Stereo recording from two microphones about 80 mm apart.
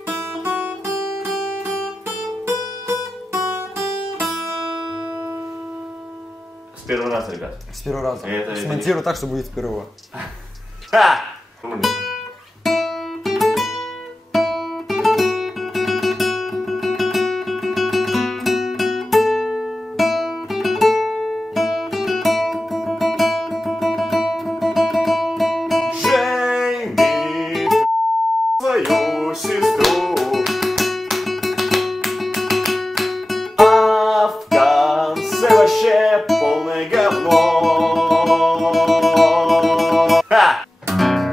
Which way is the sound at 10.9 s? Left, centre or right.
Centre.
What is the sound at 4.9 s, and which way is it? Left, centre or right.
Music, centre.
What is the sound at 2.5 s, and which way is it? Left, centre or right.
Music, left.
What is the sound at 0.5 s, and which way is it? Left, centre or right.
Guitar, right.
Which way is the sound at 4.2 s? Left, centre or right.
Centre.